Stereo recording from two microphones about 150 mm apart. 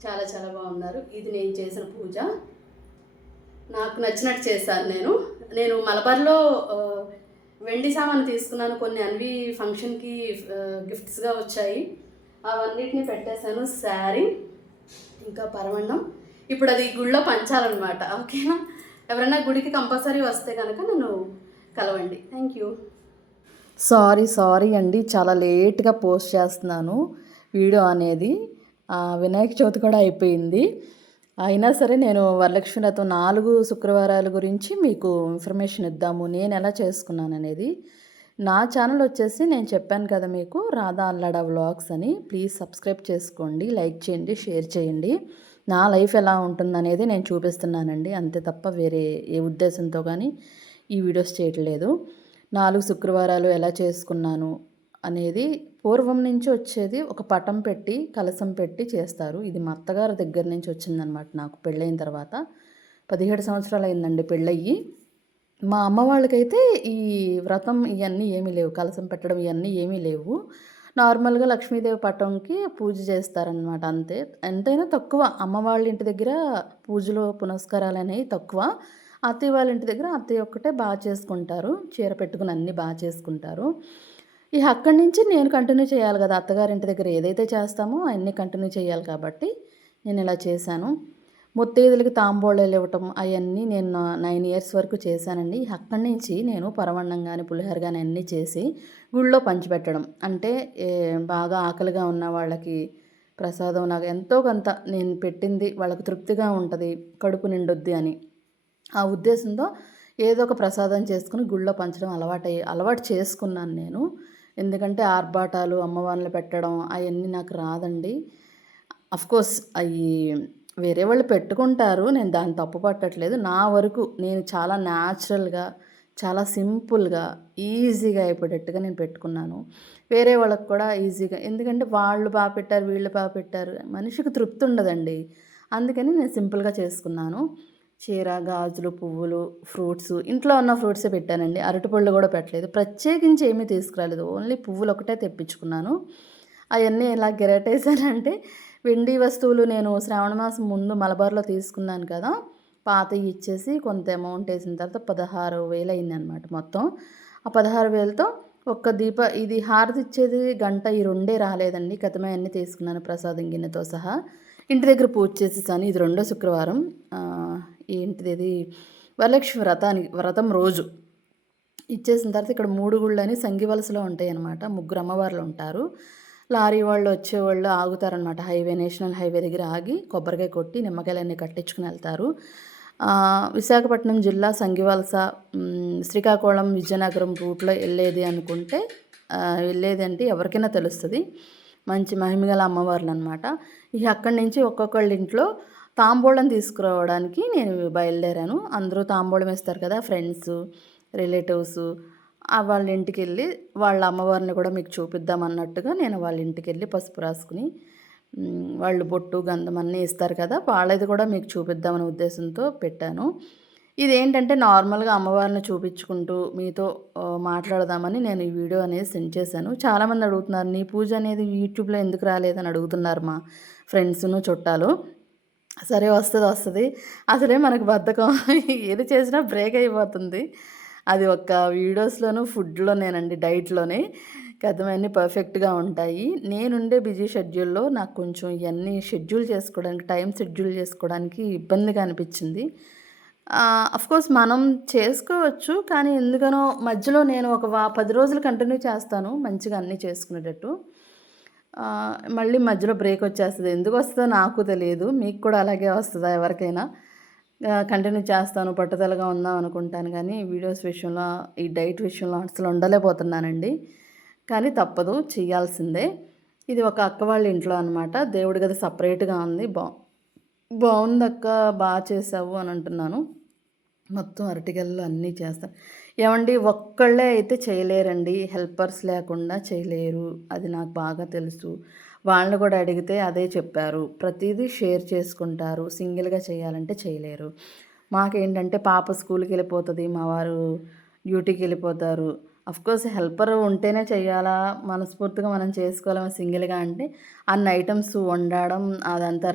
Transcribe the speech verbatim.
చాలా చాలా బాగున్నారు. ఇది నేను చేసిన పూజ, నాకు నచ్చినట్టు చేశాను. నేను నేను మలబార్లో వెండి సామాను తీసుకున్నాను, కొన్ని అన్వి ఫంక్షన్కి గిఫ్ట్స్గా వచ్చాయి, అవన్నిటిని పెట్టేశాను. శారీ ఇంకా పరమన్నం. ఇప్పుడు అది గుళ్ళో పంచాలన్నమాట. ఓకేనా? ఎవరైనా గుడికి కంపల్సరీ వస్తే కనుక నన్ను కలవండి. Thank you. సారీ సారీ అండి, చాలా లేట్గా పోస్ట్ చేస్తున్నాను వీడియో అనేది. వినాయక చవితి కూడా అయిపోయింది, అయినా సరే నేను వరలక్ష్మి వ్రతం నాలుగు శుక్రవారాల గురించి మీకు ఇన్ఫర్మేషన్ ఇద్దాము, నేను ఎలా చేసుకున్నాను అనేది. నా ఛానల్ వచ్చేసి నేను చెప్పాను కదా మీకు, రాధా అల్లాడా వ్లాగ్స్ అని. ప్లీజ్ సబ్స్క్రైబ్ చేసుకోండి, లైక్ చేయండి, షేర్ చేయండి. నా లైఫ్ ఎలా ఉంటుందనేది నేను చూపిస్తున్నానండి, అంతే తప్ప వేరే ఏ ఉద్దేశంతో కానీ ఈ వీడియోస్ చేయట్లేదు. నాలుగు శుక్రవారాలు ఎలా చేసుకున్నాను అనేది పూర్వం నుంచి వచ్చేది, ఒక పటం పెట్టి కలసం పెట్టి చేస్తారు. ఇది మా అత్తగారి దగ్గర నుంచి వచ్చిందనమాట. నాకు పెళ్ళైన తర్వాత పదిహేడు సంవత్సరాలు అయిందండి పెళ్ళయ్యి. మా అమ్మ వాళ్ళకైతే ఈ వ్రతం ఇవన్నీ ఏమీ లేవు, కలసం పెట్టడం ఇవన్నీ ఏమీ లేవు. నార్మల్గా లక్ష్మీదేవి పటంకి పూజ చేస్తారనమాట, అంతే. ఎంతైనా తక్కువ అమ్మ వాళ్ళ ఇంటి దగ్గర పూజలు పునస్కారాలు అనేవి తక్కువ. అత్తయ్య వాళ్ళ ఇంటి దగ్గర అత్తయ్య ఒక్కటే బాగా చేసుకుంటారు, చీర పెట్టుకుని అన్నీ బాగా చేసుకుంటారు. ఇక అక్కడి నుంచి నేను కంటిన్యూ చేయాలి కదా, అత్తగారింటి దగ్గర ఏదైతే చేస్తామో అన్నీ కంటిన్యూ చేయాలి కాబట్టి నేను ఇలా చేశాను. ముత్తైదులకి తాంబూలాలు ఇవ్వటం అవన్నీ నేను నైన్ ఇయర్స్ వరకు చేశానండి. అక్కడి నుంచి నేను పరమన్నం కానీ పులిహోర కానీ అన్నీ చేసి గుళ్ళో పంచిపెట్టడం, అంటే బాగా ఆకలిగా ఉన్న వాళ్ళకి ప్రసాదం నాకు ఎంతో కొంత నేను పెట్టింది వాళ్ళకి తృప్తిగా ఉంటుంది, కడుపు నిండుద్ది అని ఆ ఉద్దేశంతో ఏదో ఒక ప్రసాదం చేసుకుని గుళ్ళో పంచడం అలవాటు అలవాటు చేసుకున్నాను నేను. ఎందుకంటే ఆర్భాటాలు అమ్మవారిని పెట్టడం అవన్నీ నాకు రాదండి. అఫ్కోర్స్ అవి వేరే వాళ్ళు పెట్టుకుంటారు, నేను దాన్ని తప్పు పట్టట్లేదు. నా వరకు నేను చాలా న్యాచురల్గా, చాలా సింపుల్గా, ఈజీగా అయిపోయేటట్టుగా నేను పెట్టుకున్నాను. వేరే వాళ్ళకి కూడా ఈజీగా, ఎందుకంటే వాళ్ళు బాగా పెట్టారు వీళ్ళు బాగా పెట్టారు, మనిషికి తృప్తి ఉండదండి. అందుకని నేను సింపుల్గా చేసుకున్నాను. చీర, గాజులు, పువ్వులు, ఫ్రూట్స్, ఇంట్లో ఉన్న ఫ్రూట్సే పెట్టానండి. అరటిపళ్ళు కూడా పెట్టలేదు, ప్రత్యేకించి ఏమీ తీసుకురాలేదు, ఓన్లీ పువ్వులు ఒకటే తెప్పించుకున్నాను. అవన్నీ ఎలా గిరటేసానంటే, వెండి వస్తువులు నేను శ్రావణ మాసం ముందు మలబార్లో తీసుకున్నాను కదా, పాత ఇచ్చేసి కొంత అమౌంట్ వేసిన తర్వాత పదహారు వేలు అయింది అనమాట మొత్తం. ఆ పదహారు వేలతో ఒక్క దీప ఇది హారతి ఇచ్చేది గంట ఈ రెండే రాలేదండి, కథమే అన్నీ తీసుకున్నాను ప్రసాదం గిన్నెతో సహా. ఇంటి దగ్గర పూజ చేసేసాను. ఇది రెండో శుక్రవారం, ఏంటిది వరలక్ష్మి వ్రతానికి వ్రతం రోజు ఇచ్చేసిన తర్వాత ఇక్కడ మూడు గుళ్ళు అని సంగివలసలో ఉంటాయి అన్నమాట. ముగ్గురు అమ్మవార్లు ఉంటారు. లారీ వాళ్ళు వచ్చేవాళ్ళు ఆగుతారనమాట, హైవే నేషనల్ హైవే దగ్గర ఆగి కొబ్బరికాయ కొట్టి నిమ్మకాయలన్నీ కట్టించుకుని వెళ్తారు. విశాఖపట్నం జిల్లా సంగివలస, శ్రీకాకుళం, విజయనగరం రూట్లో వెళ్ళేది అనుకుంటే వెళ్ళేది అంటే ఎవరికైనా తెలుస్తుంది. మంచి మహిమగల అమ్మవార్లు అనమాట. ఇక అక్కడి నుంచి ఒక్కొక్కళ్ళ ఇంట్లో తాంబూలం తీసుకురావడానికి నేను బయలుదేరాను. అందరూ తాంబూలం వేస్తారు కదా, ఫ్రెండ్స్, రిలేటివ్స్. వాళ్ళ ఇంటికి వెళ్ళి వాళ్ళ అమ్మవారిని కూడా మీకు చూపిద్దామన్నట్టుగా నేను వాళ్ళ ఇంటికి వెళ్ళి పసుపు రాసుకుని, వాళ్ళు బొట్టు గంధం అన్నీ ఇస్తారు కదా, వాళ్ళది కూడా మీకు చూపిద్దామనే ఉద్దేశంతో పెట్టాను. ఇదేంటంటే నార్మల్గా అమ్మవారిని చూపించుకుంటూ మీతో మాట్లాడదామని నేను ఈ వీడియో అనేది సెండ్ చేశాను. చాలామంది అడుగుతున్నారు, నీ పూజ అనేది యూట్యూబ్లో ఎందుకు రాలేదని అడుగుతున్నారు మా ఫ్రెండ్స్ను చుట్టాలు. సరే వస్తుంది వస్తుంది అసలే మనకు బద్ధకం, ఏది చేసినా బ్రేక్ అయిపోతుంది. అది ఒక్క వీడియోస్లోనూ ఫుడ్లోనేనండి, డైట్లోనే కథమన్నీ పర్ఫెక్ట్గా ఉంటాయి. నేనుండే బిజీ షెడ్యూల్లో నాకు కొంచెం ఇవన్నీ షెడ్యూల్ చేసుకోవడానికి, టైం షెడ్యూల్ చేసుకోవడానికి ఇబ్బందిగా అనిపించింది. అఫ్కోర్స్ మనం చేసుకోవచ్చు, కానీ ఎందుకనో మధ్యలో నేను ఒక పది రోజులు కంటిన్యూ చేస్తాను మంచిగా అన్నీ చేసుకునేటట్టు. మళ్ళీ మధ్యలో బ్రేక్ వచ్చేస్తుంది, ఎందుకు వస్తుందో నాకు తెలియదు, మీకు కూడా అలాగే వస్తుందా ఎవరికైనా? కంటిన్యూ చేస్తాను, పట్టుదలగా ఉందాం అనుకుంటాను, కానీ వీడియోస్ విషయంలో, ఈ డైట్ విషయంలో అసలు ఉండలేకపోతున్నానండి. కానీ తప్పదు, చేయాల్సిందే. ఇది ఒక అక్క వాళ్ళ ఇంట్లో అనమాట. దేవుడి గది సపరేట్గా ఉంది. బా బాగుంది అక్క, బాగా చేసావు అని అంటున్నాను. మొత్తం అరటిగల్లో అన్నీ చేస్తాను. ఏమండి, ఒక్కళ్ళే అయితే చేయలేరండి, హెల్పర్స్ లేకుండా చేయలేరు, అది నాకు బాగా తెలుసు. వాళ్ళని కూడా అడిగితే అదే చెప్పారు, ప్రతిదీ షేర్ చేసుకుంటారు, సింగిల్గా చేయాలంటే చేయలేరు. మాకేంటంటే పాప స్కూల్కి వెళ్ళిపోతుంది, మా వారు డ్యూటీకి వెళ్ళిపోతారు. అఫ్కోర్స్ హెల్పర్ ఉంటేనే చేయాలా, మనస్ఫూర్తిగా మనం చేసుకోవాలా సింగిల్గా అంటే అన్ని ఐటమ్స్ వండడం అదంతా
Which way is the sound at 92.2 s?
25° right (ahead or behind).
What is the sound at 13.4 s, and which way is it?
A woman's voice, 15° right (ahead or behind).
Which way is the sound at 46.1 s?
25° right (ahead or behind).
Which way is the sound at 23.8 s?
25° right (ahead or behind).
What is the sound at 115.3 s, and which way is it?
A woman's voice, 25° right (ahead or behind).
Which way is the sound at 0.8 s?
20° right (ahead or behind).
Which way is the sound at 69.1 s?
25° right (ahead or behind).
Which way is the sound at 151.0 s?
25° right (ahead or behind).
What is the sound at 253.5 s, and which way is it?
A woman's voice, 15° right (ahead or behind).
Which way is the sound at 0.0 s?
20° right (ahead or behind).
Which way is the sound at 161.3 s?
20° right (ahead or behind).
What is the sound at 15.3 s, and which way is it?
A woman's voice, 20° right (ahead or behind).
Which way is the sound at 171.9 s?
20° right (ahead or behind).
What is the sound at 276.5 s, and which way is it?
Speech, 15° right (ahead or behind).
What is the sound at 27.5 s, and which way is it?
A woman's voice, 30° right (ahead or behind).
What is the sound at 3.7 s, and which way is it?
A woman's voice, 15° right (ahead or behind).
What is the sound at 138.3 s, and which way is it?
Speech, 15° right (ahead or behind).